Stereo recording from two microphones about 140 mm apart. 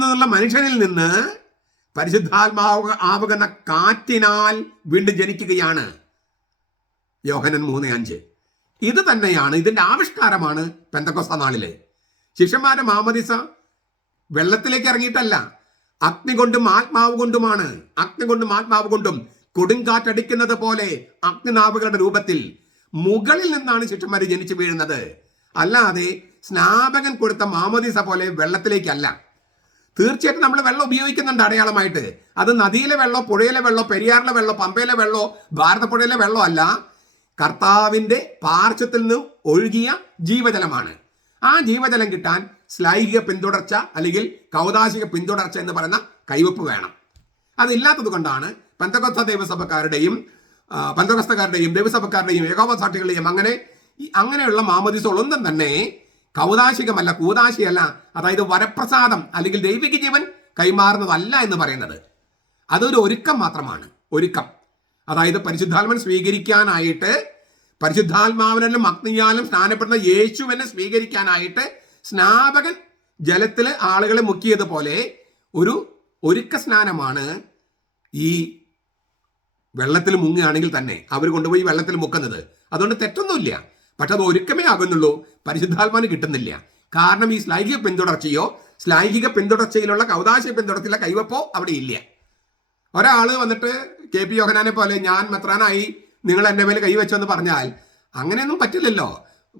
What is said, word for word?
മനുഷ്യനിൽ നിന്ന് പരിശുദ്ധാത്മാവ് ആവുന്ന കാറ്റിനാൽ വീണ്ടും ജനിക്കുകയാണ്. യോഹന്നാൻ മൂന്ന് അഞ്ച്. ഇത് തന്നെയാണ്, ഇതിന്റെ ആവിഷ്കാരമാണ് പെന്തക്കോസ്ത നാളിലെ ശിഷ്യന്മാരുടെ മാമോദീസ. വെള്ളത്തിലേക്ക് ഇറങ്ങിയിട്ടല്ല, അഗ്നി കൊണ്ടും ആത്മാവ് കൊണ്ടുമാണ്. അഗ്നി കൊണ്ടും ആത്മാവ് കൊണ്ടും കൊടുങ്കാറ്റടിക്കുന്നത് പോലെ അഗ്നിനാവുകളുടെ രൂപത്തിൽ മുകളിൽ നിന്നാണ് ശിഷ്യന്മാർ ജനിച്ചു വീഴുന്നത്. അല്ലാതെ സ്നാപകൻ കൊടുത്ത മാമോദീസ പോലെ വെള്ളത്തിലേക്കല്ല. തീർച്ചയായിട്ടും നമ്മൾ വെള്ളം ഉപയോഗിക്കുന്നുണ്ട് അടയാളമായിട്ട്. അത് നദിയിലെ വെള്ളോ, പുഴയിലെ വെള്ളോ, പെരിയാറിലെ വെള്ളോ, പമ്പയിലെ വെള്ളോ, ഭാരതപ്പുഴയിലെ വെള്ളോ അല്ല. കർത്താവിന്റെ പാർശ്വത്തിൽ നിന്ന് ഒഴുകിയ ജീവജലമാണ്. ആ ജീവജലം കിട്ടാൻ ശ്ലൈഹിക പിന്തുടർച്ച അല്ലെങ്കിൽ കൗദാശിക പിന്തുടർച്ച എന്ന് പറയുന്ന കൈവപ്പ് വേണം. അതില്ലാത്തത് കൊണ്ടാണ് പെന്തക്കോസ്ത ദൈവസഭക്കാരുടെയും പെന്തക്കോസ്തക്കാരുടെയും ദൈവസഭക്കാരുടെയും യഹോവ സാക്ഷികളുടെയും അങ്ങനെ അങ്ങനെയുള്ള മാമോദീസകളൊന്നും തന്നെ കൗദാശികമല്ല, കൂദാശിയല്ല, അതായത് വരപ്രസാദം അല്ലെങ്കിൽ ദൈവിക ജീവൻ കൈമാറുന്നതല്ല എന്ന് പറയുന്നത്. അതൊരു ഒരുക്കം മാത്രമാണ്. ഒരുക്കം, അതായത് പരിശുദ്ധാത്മൻ സ്വീകരിക്കാനായിട്ട്, പരിശുദ്ധാത്മാവിനും അഗ്നിയാലും സ്നാനപ്പെടുന്ന യേശുവിനെ സ്വീകരിക്കാനായിട്ട് സ്നാപകൻ ജലത്തിൽ ആളുകളെ മുക്കിയതുപോലെ ഒരു ഒരുക്ക സ്നാനമാണ് ഈ വെള്ളത്തിൽ മുങ്ങുകയാണെങ്കിൽ തന്നെ അവർ കൊണ്ടുപോയി വെള്ളത്തിൽ മുക്കുന്നത്. അതുകൊണ്ട് തെറ്റൊന്നുമില്ല. പക്ഷെ അത് ഒരുക്കമേ ആകുന്നുള്ളൂ, പരിശുദ്ധാത്മാവിന് കിട്ടുന്നില്ല. കാരണം ഈ ശ്ലൈഹിക പിന്തുടർച്ചയോ ശ്ലൈഹിക പിന്തുടർച്ചയിലുള്ള കൗദാശിക പിന്തുടർച്ചയിലെ കൈവപ്പോ അവിടെ ഇല്ല. ഒരാൾ വന്നിട്ട് കെ പി യോഹന്നാനെ പോലെ ഞാൻ മെത്രാനായി നിങ്ങൾ എൻ്റെ മേൽ കൈവച്ചെന്ന് പറഞ്ഞാൽ അങ്ങനെയൊന്നും പറ്റില്ലല്ലോ.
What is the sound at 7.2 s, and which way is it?
A man's voice, 25° left (ahead or behind).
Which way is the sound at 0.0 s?
30° left (ahead or behind).